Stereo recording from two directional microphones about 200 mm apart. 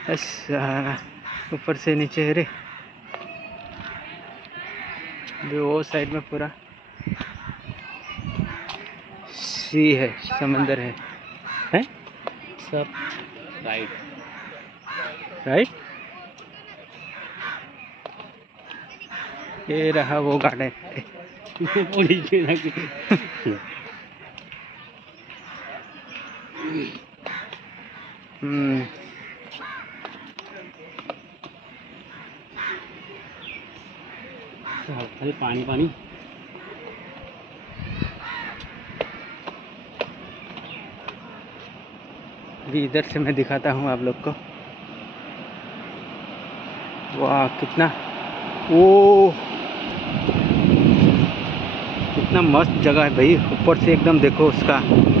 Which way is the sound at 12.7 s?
40° right (ahead or behind).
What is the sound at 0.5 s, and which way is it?
Speech, centre (ahead or behind).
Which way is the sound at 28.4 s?
10° left (ahead or behind).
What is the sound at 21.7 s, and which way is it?
Speech, 40° right (ahead or behind).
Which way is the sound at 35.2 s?
45° right (ahead or behind).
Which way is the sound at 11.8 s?
10° right (ahead or behind).